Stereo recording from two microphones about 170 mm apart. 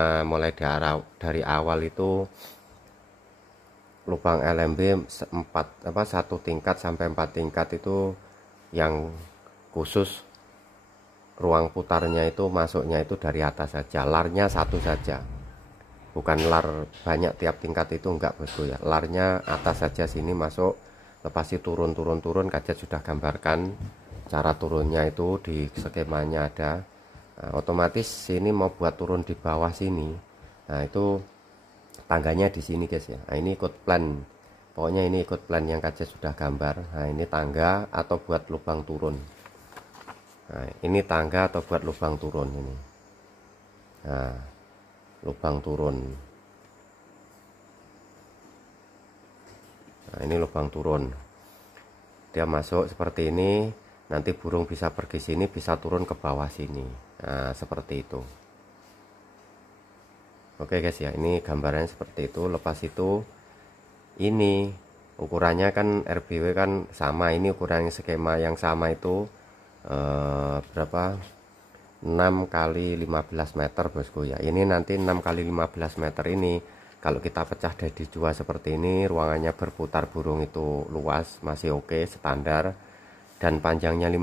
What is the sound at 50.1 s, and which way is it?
Speech, 15° right (ahead or behind).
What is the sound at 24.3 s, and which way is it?
Speech, 25° right (ahead or behind).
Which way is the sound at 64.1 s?
10° right (ahead or behind).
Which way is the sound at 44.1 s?
25° right (ahead or behind).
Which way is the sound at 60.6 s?
15° right (ahead or behind).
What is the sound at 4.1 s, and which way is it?
Speech, 20° right (ahead or behind).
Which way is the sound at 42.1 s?
25° right (ahead or behind).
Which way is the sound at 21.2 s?
15° right (ahead or behind).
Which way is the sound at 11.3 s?
20° right (ahead or behind).